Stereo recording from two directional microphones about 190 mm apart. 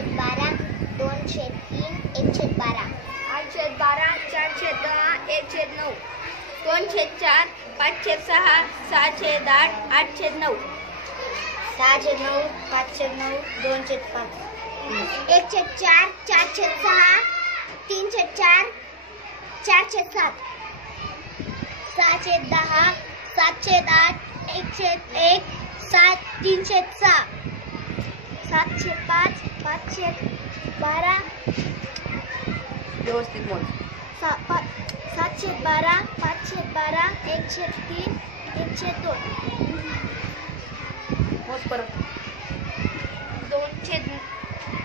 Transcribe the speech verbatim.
बारा, दोन छेद तीन, एक छेद बारा, आठ छेद बारा, चार छेद दहा, एक छेद नऊ, दोन छेद चार, पाच छेद सहा, सहा छेद आठ, आठ छेद नऊ, सहा छेद नऊ, पाच छेद नऊ, दोन छेद पाच, एक छेद चार, चार छेद सहा, तीन छेद चार, चार छेद सात, सहा छेद दहा, सात छेद आठ, एक छेद एक, सात, तीन छेद सहा, सात छेद पाच, पाच छेद बारा, व्यवस्थित मोज, सात छेद बारा, पाच छेद बारा, एक छेद तीन, एक छेद दोन, मोज परत, दोन छेद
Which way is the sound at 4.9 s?
45° right (ahead or behind).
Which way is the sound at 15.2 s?
40° right (ahead or behind).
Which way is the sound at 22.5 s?
30° right (ahead or behind).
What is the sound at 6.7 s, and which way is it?
A woman's voice, 25° right (ahead or behind).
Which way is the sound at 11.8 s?
25° right (ahead or behind).